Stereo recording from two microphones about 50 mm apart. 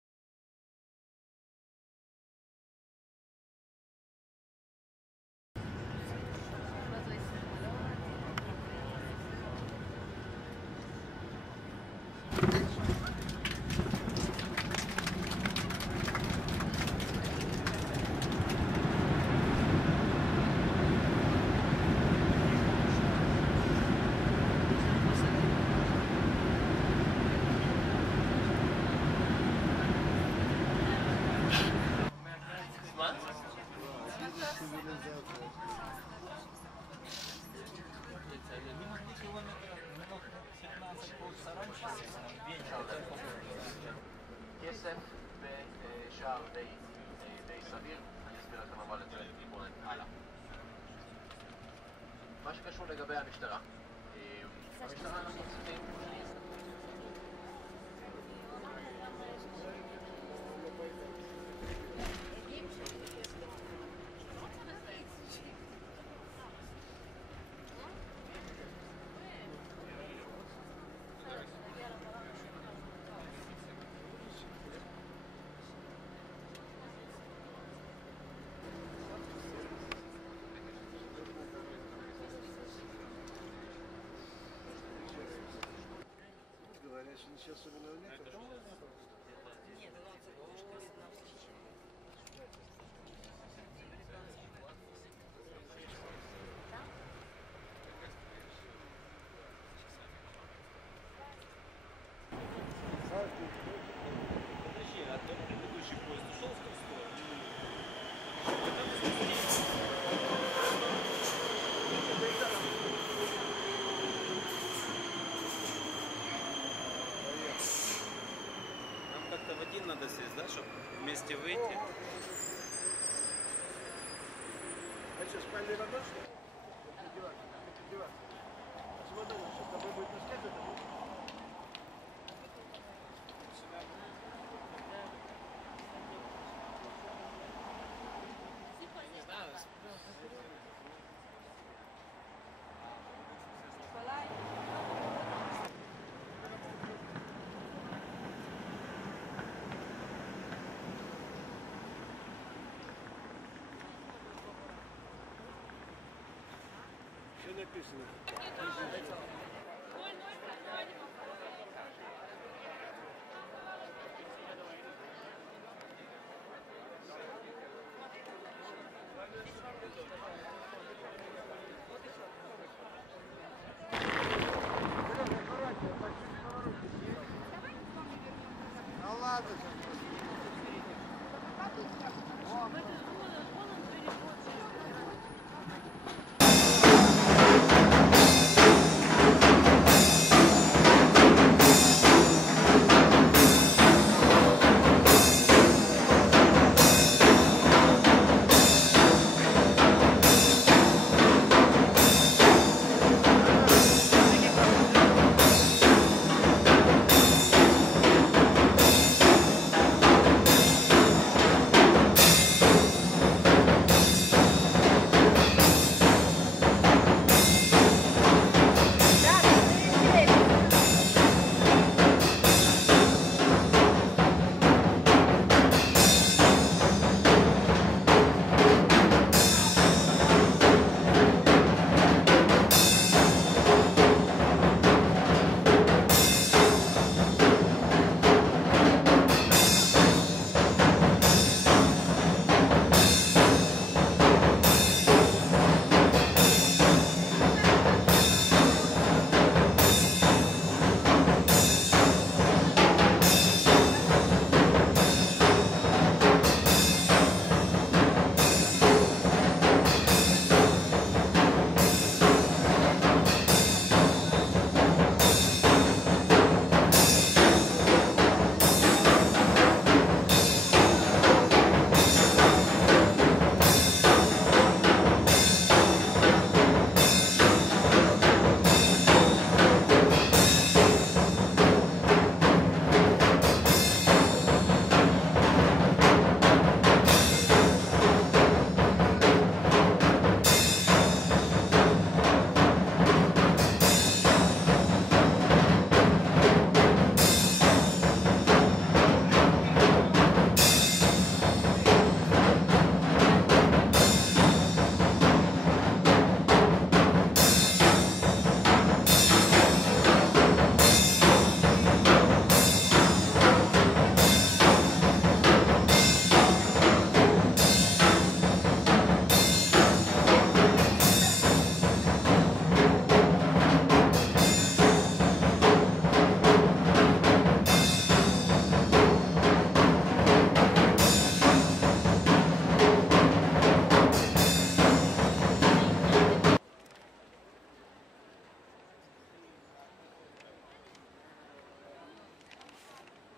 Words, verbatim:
כסף בשער די סביר, אני אסביר לכם אבל את זה להתבונן הלאה. מה שקשור לגבי המשטרה, המשטרה אנחנו צריכים сейчас особенно нет, а потом... Нет, подожди, а тот предыдущий поезд ушел в ту сторону? Как-то в один надо сесть, да, чтобы вместе выйти. А что, спальный вода, что ли? Хотите деваться? А с водой, что с тобой будет таскать это будет? Не знаю. Что написано? Ну ладно.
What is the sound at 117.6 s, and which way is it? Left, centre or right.
Train, right.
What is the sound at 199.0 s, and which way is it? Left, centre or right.
Music, centre.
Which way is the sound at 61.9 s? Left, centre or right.
Centre.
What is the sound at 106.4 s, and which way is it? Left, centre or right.
Train, centre.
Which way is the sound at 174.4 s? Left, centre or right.
Right.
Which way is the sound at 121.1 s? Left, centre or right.
Centre.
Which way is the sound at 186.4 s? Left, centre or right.
Centre.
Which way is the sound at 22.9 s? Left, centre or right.
Centre.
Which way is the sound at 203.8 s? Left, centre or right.
Centre.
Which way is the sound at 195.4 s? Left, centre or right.
Centre.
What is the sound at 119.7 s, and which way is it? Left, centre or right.
Speech, left.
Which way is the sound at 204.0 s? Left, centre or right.
Centre.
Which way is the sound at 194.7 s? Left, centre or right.
Centre.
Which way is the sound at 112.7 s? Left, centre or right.
Centre.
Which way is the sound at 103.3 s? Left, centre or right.
Centre.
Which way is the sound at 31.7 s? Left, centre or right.
Centre.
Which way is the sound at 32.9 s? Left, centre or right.
Centre.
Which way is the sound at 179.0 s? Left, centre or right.
Centre.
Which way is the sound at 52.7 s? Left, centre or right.
Centre.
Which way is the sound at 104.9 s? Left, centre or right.
Centre.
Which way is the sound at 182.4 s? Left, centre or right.
Left.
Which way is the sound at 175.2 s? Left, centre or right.
Centre.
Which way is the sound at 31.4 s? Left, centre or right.
Centre.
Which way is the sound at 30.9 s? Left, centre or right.
Centre.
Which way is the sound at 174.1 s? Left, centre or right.
Centre.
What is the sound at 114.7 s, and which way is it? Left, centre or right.
Train, centre.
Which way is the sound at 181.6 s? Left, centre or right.
Left.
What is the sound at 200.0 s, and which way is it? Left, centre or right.
Music, centre.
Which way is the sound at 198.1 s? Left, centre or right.
Centre.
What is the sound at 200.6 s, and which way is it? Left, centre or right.
Music, centre.